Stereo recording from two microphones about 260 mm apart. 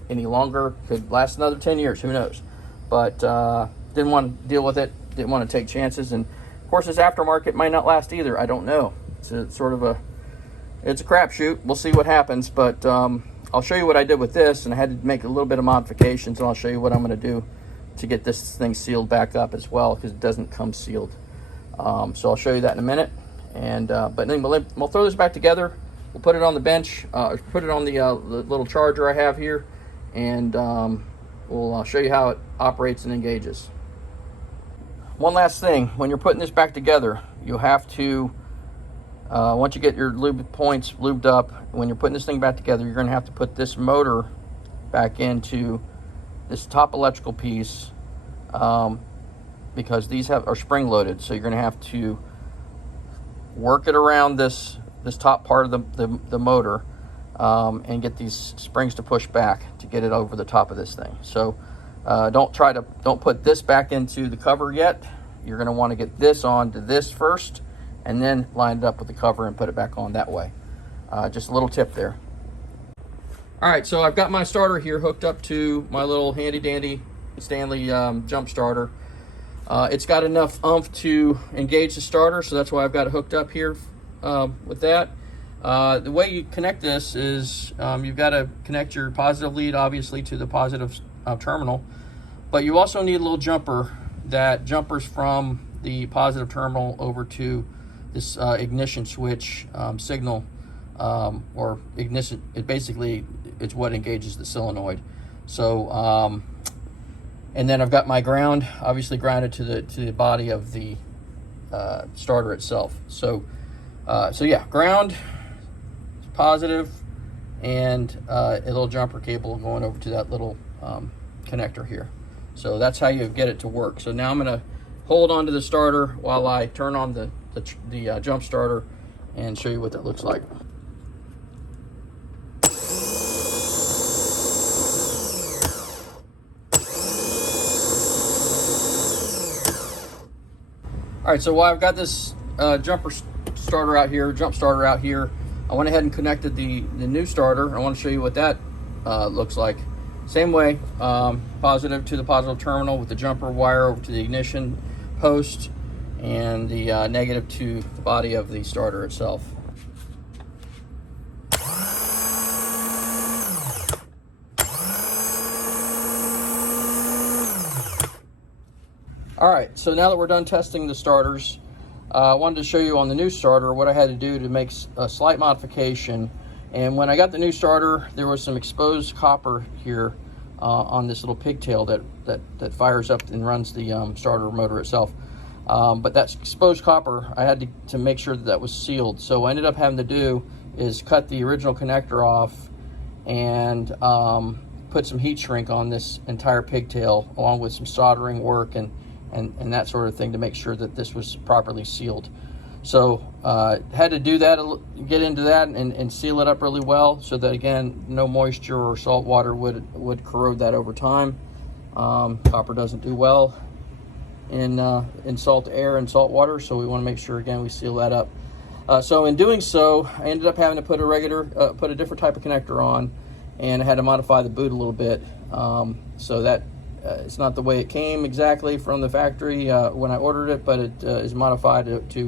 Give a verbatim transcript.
any longer. Could last another ten years, who knows? But uh, didn't want to deal with it, didn't want to take chances. And of course, this aftermarket might not last either. I don't know. It's a, sort of a, it's a crapshoot. We'll see what happens. But um, I'll show you what I did with this, and I had to make a little bit of modifications, and I'll show you what I'm going to do to get this thing sealed back up as well, because it doesn't come sealed. Um, so I'll show you that in a minute. And uh, but then we'll, we'll throw this back together. We'll put it on the bench, uh, put it on the, uh, the little charger I have here, and um, we'll uh, show you how it operates and engages. One last thing, when you're putting this back together, you'll have to, uh, once you get your lube points lubed up, when you're putting this thing back together, you're going to have to put this motor back into this top electrical piece, um, because these have are spring loaded. So you're going to have to work it around this this top part of the, the, the motor, um, and get these springs to push back to get it over the top of this thing. So uh, don't try to don't put this back into the cover yet. You're going to want to get this on to this first, and then line it up with the cover and put it back on that way. Uh, just a little tip there. All right, so I've got my starter here hooked up to my little handy dandy Stanley um, jump starter. Uh, it's got enough oomph to engage the starter, so that's why I've got it hooked up here um, with that. Uh, the way you connect this is um, you've got to connect your positive lead, obviously, to the positive uh, terminal, but you also need a little jumper that jumpers from the positive terminal over to this uh, ignition switch um, signal, um, or ignition. It basically it's what engages the solenoid. So. Um, And then I've got my ground, obviously grounded to the to the body of the uh, starter itself. So, uh, so yeah, ground, positive, and uh, a little jumper cable going over to that little um, connector here. So that's how you get it to work. So now I'm gonna hold onto the starter while I turn on the the, the uh, jump starter and show you what that looks like. All right, so while I've got this uh, jumper starter out here, jump starter out here, I went ahead and connected the, the new starter. I want to show you what that uh, looks like. Same way, um, positive to the positive terminal with the jumper wire over to the ignition post, and the uh, negative to the body of the starter itself. All right, so now that we're done testing the starters, uh, I wanted to show you on the new starter what I had to do to make a slight modification. And when I got the new starter, there was some exposed copper here uh, on this little pigtail that, that, that fires up and runs the um, starter motor itself. Um, but that exposed copper, I had to, to make sure that that was sealed. So what I ended up having to do is cut the original connector off and um, put some heat shrink on this entire pigtail, along with some soldering work and And, and that sort of thing, to make sure that this was properly sealed. So uh, had to do that, get into that and, and seal it up really well, so that again, no moisture or salt water would would corrode that over time. Um, copper doesn't do well in uh, in salt air and salt water, so we want to make sure again we seal that up. Uh, so in doing so, I ended up having to put a regular, uh, put a different type of connector on, and I had to modify the boot a little bit. Um, so that. Uh, it's not the way it came exactly from the factory uh, when I ordered it, but it uh, is modified to, to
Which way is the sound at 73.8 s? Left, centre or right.
Centre.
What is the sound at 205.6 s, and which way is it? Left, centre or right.
Speech, centre.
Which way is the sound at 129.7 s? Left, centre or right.
Centre.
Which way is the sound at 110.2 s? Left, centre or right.
Centre.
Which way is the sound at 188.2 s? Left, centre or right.
Centre.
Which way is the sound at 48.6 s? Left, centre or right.
Centre.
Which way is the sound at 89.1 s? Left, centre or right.
Centre.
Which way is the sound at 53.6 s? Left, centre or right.
Centre.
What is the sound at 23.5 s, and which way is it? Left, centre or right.
Speech, centre.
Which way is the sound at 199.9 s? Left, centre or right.
Centre.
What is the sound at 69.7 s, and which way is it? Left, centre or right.
Speech, centre.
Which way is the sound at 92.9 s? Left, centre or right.
Centre.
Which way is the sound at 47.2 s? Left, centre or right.
Left.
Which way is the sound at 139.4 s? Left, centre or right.
Centre.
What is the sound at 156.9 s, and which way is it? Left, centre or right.
Speech, centre.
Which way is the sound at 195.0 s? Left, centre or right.
Centre.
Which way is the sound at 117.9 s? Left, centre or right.
Centre.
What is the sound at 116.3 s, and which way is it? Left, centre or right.
A man's voice, centre.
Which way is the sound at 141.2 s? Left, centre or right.
Centre.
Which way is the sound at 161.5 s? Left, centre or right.
Centre.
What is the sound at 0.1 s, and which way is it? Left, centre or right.
Speech, centre.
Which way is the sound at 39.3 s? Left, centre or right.
Centre.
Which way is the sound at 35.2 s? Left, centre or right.
Centre.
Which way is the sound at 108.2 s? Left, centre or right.
Centre.